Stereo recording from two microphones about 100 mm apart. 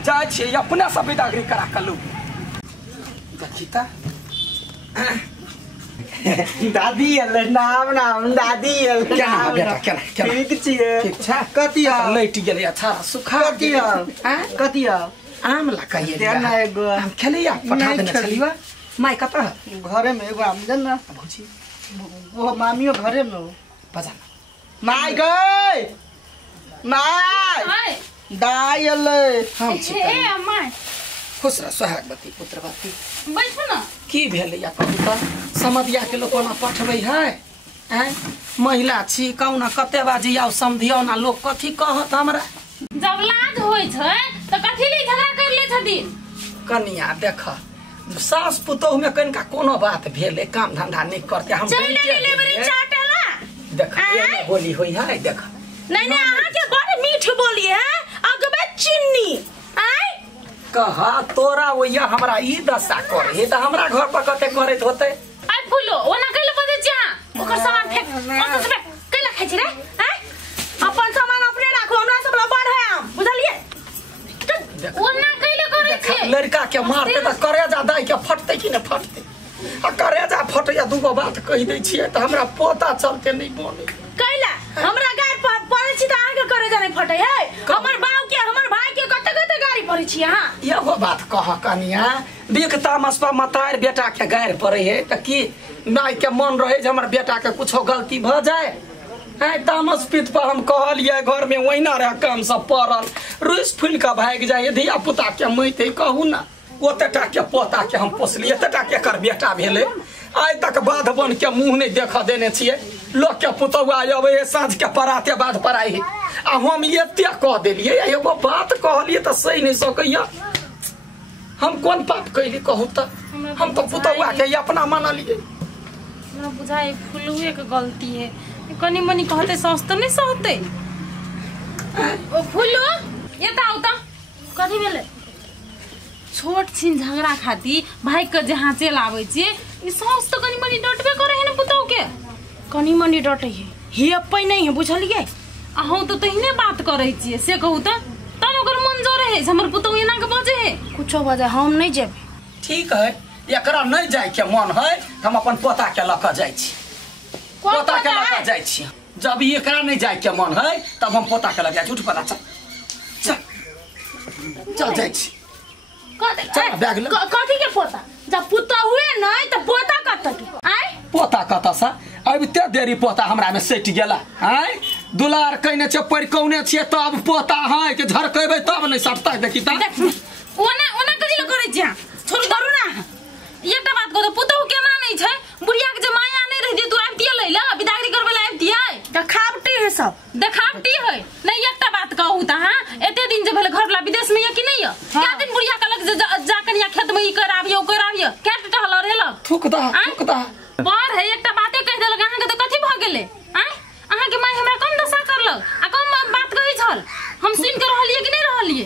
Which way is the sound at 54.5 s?
20° right (ahead or behind).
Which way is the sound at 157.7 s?
Centre (ahead or behind).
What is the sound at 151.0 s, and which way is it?
A woman's voice, centre (ahead or behind).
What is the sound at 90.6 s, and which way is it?
Speech, 5° right (ahead or behind).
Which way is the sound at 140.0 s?
5° right (ahead or behind).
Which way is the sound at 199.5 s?
10° left (ahead or behind).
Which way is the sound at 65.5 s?
5° right (ahead or behind).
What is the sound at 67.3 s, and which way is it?
Speech, 10° left (ahead or behind).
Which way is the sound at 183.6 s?
5° right (ahead or behind).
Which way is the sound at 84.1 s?
10° left (ahead or behind).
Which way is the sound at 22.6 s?
5° right (ahead or behind).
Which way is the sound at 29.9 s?
15° right (ahead or behind).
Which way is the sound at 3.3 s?
30° right (ahead or behind).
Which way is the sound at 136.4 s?
10° right (ahead or behind).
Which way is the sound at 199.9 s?
5° right (ahead or behind).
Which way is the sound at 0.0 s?
5° left (ahead or behind).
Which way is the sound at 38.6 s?
Centre (ahead or behind).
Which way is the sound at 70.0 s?
10° left (ahead or behind).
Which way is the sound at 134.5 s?
5° left (ahead or behind).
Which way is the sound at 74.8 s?
15° right (ahead or behind).